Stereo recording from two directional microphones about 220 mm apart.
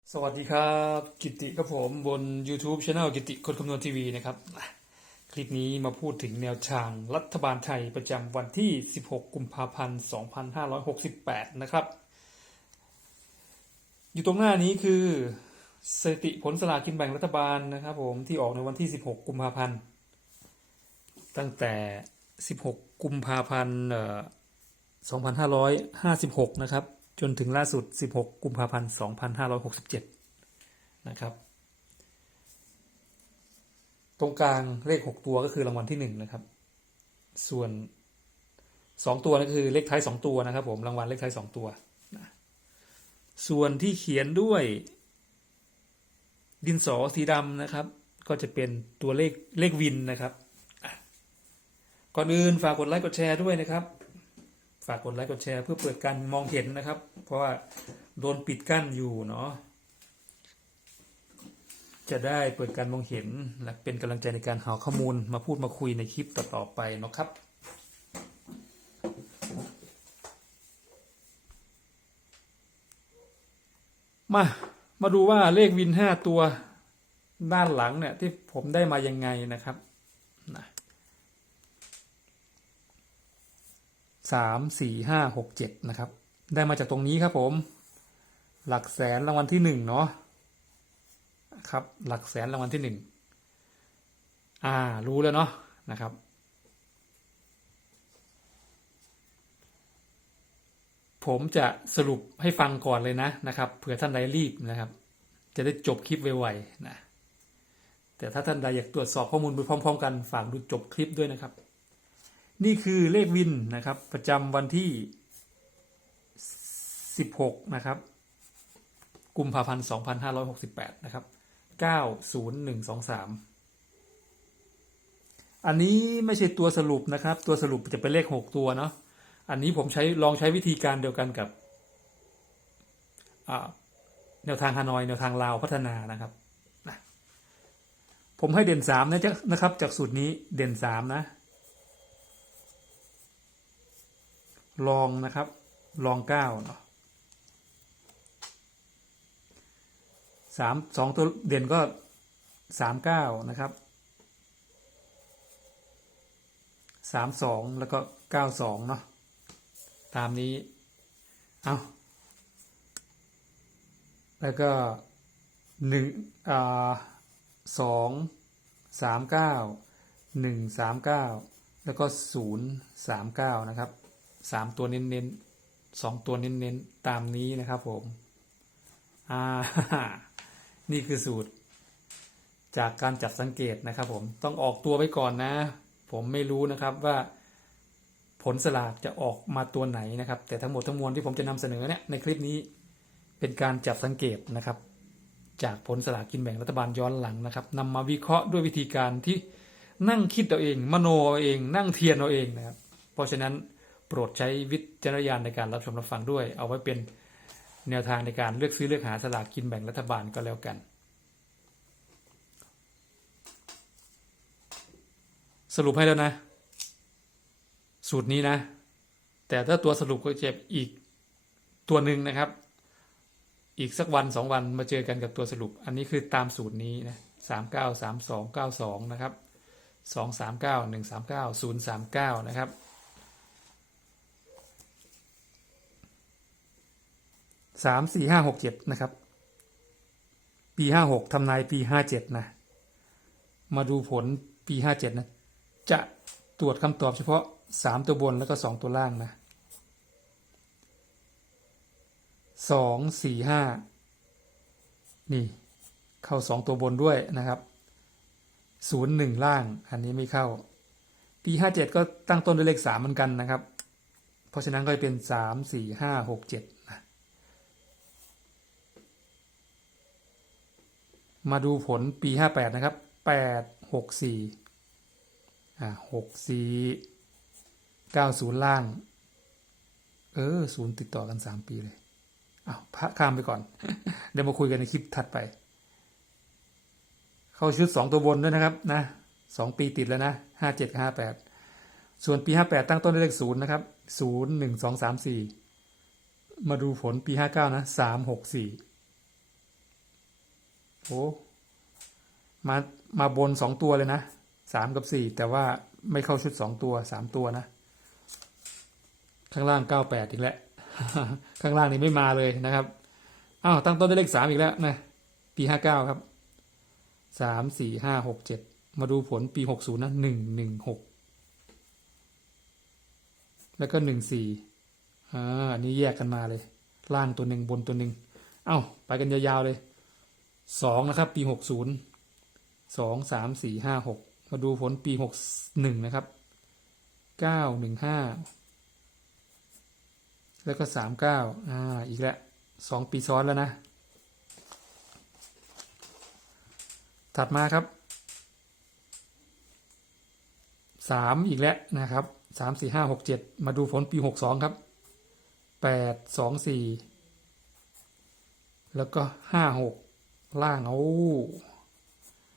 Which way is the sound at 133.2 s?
10° left (ahead or behind).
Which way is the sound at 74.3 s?
Centre (ahead or behind).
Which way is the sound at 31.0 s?
10° left (ahead or behind).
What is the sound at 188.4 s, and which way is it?
Speech, 10° left (ahead or behind).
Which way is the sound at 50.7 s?
10° left (ahead or behind).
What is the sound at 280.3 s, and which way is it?
Speech, 15° right (ahead or behind).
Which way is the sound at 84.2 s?
15° right (ahead or behind).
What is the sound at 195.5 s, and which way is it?
Speech, 5° left (ahead or behind).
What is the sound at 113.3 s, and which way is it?
Speech, 15° right (ahead or behind).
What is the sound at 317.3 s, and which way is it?
Speech, 20° right (ahead or behind).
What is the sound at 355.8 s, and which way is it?
Speech, 20° right (ahead or behind).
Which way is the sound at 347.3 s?
15° right (ahead or behind).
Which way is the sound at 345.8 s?
15° right (ahead or behind).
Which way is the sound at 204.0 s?
10° left (ahead or behind).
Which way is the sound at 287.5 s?
15° right (ahead or behind).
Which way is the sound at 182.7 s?
10° left (ahead or behind).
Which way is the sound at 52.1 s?
Centre (ahead or behind).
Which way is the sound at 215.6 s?
Centre (ahead or behind).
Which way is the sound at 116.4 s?
10° right (ahead or behind).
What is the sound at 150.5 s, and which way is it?
Speech, 10° right (ahead or behind).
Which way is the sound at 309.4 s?
20° right (ahead or behind).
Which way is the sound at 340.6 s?
15° right (ahead or behind).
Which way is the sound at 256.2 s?
15° right (ahead or behind).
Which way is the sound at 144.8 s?
15° right (ahead or behind).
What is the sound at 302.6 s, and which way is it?
Speech, 15° right (ahead or behind).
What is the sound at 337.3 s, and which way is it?
Speech, 20° right (ahead or behind).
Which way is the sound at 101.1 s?
10° left (ahead or behind).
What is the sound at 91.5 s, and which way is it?
Speech, 15° right (ahead or behind).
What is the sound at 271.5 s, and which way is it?
Speech, 15° right (ahead or behind).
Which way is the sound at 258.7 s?
15° right (ahead or behind).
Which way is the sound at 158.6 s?
15° right (ahead or behind).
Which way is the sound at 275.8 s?
15° right (ahead or behind).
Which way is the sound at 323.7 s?
20° right (ahead or behind).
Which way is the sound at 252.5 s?
15° right (ahead or behind).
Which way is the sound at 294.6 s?
15° right (ahead or behind).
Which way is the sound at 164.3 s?
15° right (ahead or behind).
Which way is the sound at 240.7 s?
15° right (ahead or behind).